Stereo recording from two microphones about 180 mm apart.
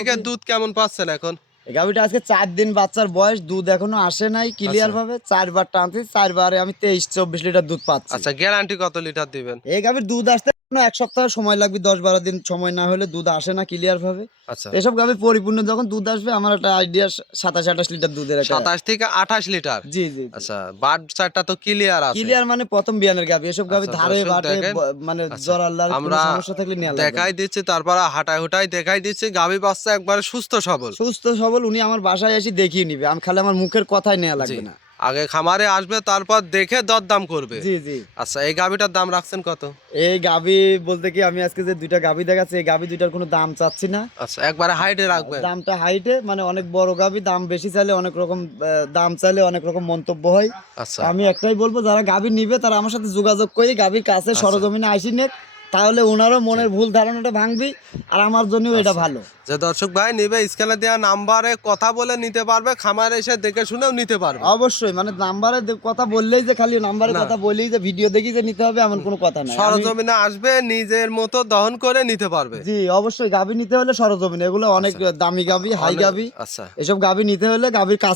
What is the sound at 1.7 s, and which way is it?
Speech, 30° left (ahead or behind).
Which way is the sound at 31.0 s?
35° left (ahead or behind).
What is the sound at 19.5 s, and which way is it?
Speech, 5° left (ahead or behind).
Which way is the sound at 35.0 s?
5° left (ahead or behind).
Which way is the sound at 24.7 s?
35° left (ahead or behind).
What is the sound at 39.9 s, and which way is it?
Speech, 30° left (ahead or behind).